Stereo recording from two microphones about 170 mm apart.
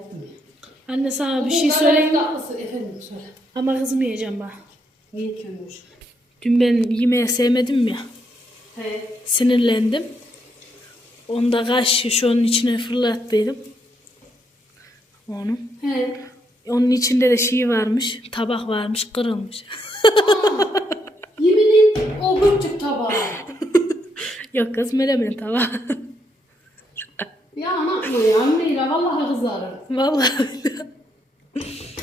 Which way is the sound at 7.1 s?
20° left (ahead or behind).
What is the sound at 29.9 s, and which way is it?
Speech, 25° left (ahead or behind).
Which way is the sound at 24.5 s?
15° left (ahead or behind).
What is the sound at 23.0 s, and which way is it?
Chuckle, 15° left (ahead or behind).